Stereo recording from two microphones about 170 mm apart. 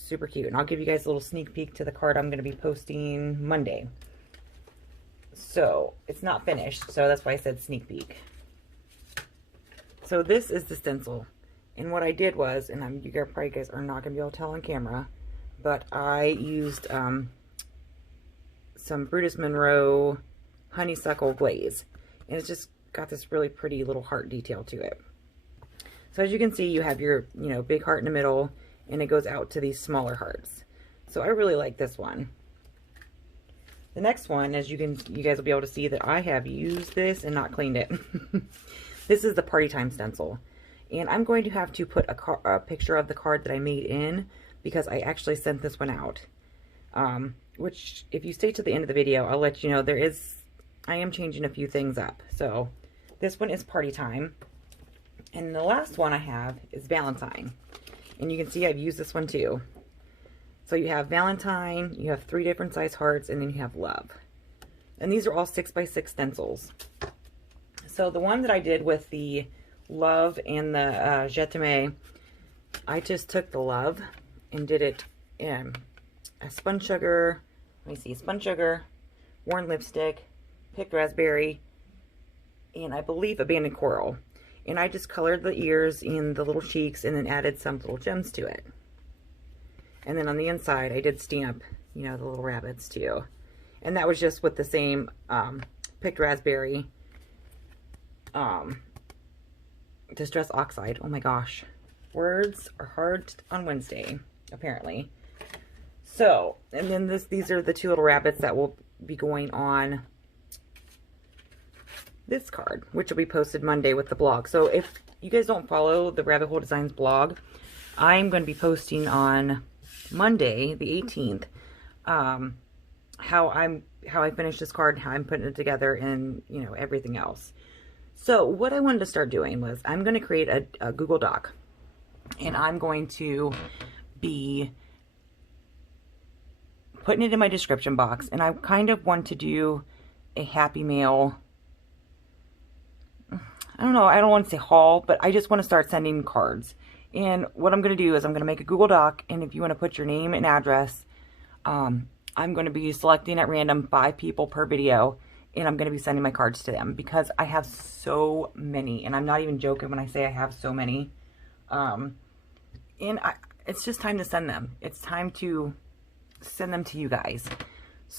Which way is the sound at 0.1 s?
25° right (ahead or behind).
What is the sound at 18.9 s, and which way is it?
Speech, 25° right (ahead or behind).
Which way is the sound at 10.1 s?
30° right (ahead or behind).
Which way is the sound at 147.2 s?
30° right (ahead or behind).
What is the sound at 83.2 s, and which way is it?
Speech, 10° right (ahead or behind).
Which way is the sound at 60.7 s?
25° right (ahead or behind).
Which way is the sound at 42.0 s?
25° right (ahead or behind).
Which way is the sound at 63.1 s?
20° right (ahead or behind).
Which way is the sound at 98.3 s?
40° right (ahead or behind).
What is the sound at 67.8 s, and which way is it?
Speech, 40° right (ahead or behind).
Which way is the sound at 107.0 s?
25° right (ahead or behind).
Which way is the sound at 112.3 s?
30° right (ahead or behind).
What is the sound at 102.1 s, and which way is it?
Speech, 45° right (ahead or behind).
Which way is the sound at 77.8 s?
Centre (ahead or behind).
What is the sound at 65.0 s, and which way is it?
Speech, 25° right (ahead or behind).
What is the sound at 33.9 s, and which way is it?
Speech, 40° right (ahead or behind).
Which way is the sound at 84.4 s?
20° right (ahead or behind).